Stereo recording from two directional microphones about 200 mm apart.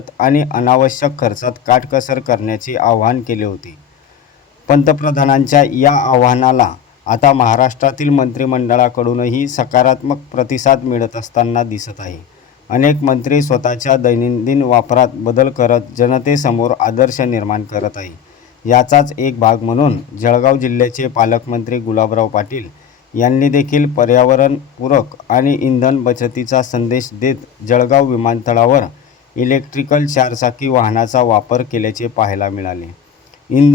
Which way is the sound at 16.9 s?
40° left (ahead or behind).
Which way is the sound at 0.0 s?
40° left (ahead or behind).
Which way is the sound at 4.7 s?
40° left (ahead or behind).